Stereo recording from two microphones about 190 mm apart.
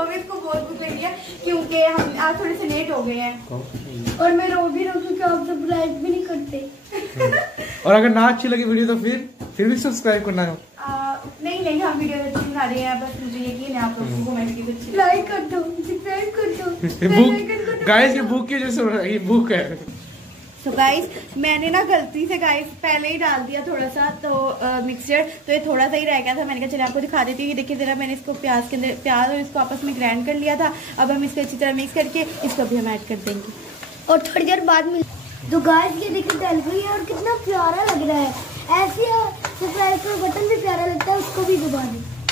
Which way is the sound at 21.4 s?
40° right (ahead or behind).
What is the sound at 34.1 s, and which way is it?
A woman's voice, 45° left (ahead or behind).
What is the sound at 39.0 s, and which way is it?
A child's voice, 15° left (ahead or behind).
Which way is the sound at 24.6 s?
45° right (ahead or behind).